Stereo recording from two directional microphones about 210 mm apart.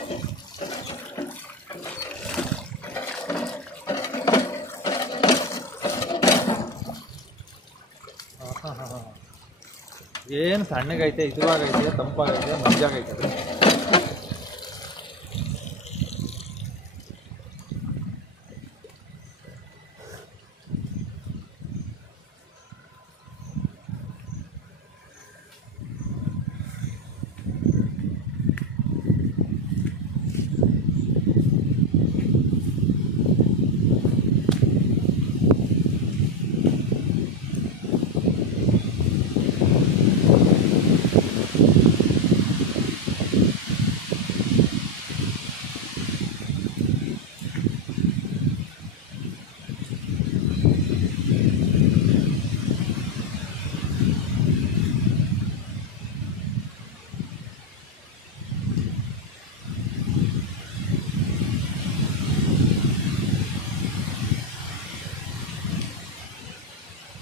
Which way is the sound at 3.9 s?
15° left (ahead or behind).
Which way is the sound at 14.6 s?
25° left (ahead or behind).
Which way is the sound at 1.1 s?
15° left (ahead or behind).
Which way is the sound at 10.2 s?
Centre (ahead or behind).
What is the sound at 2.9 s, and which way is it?
Toilet flush, 10° left (ahead or behind).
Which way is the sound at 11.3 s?
15° left (ahead or behind).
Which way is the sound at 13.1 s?
25° left (ahead or behind).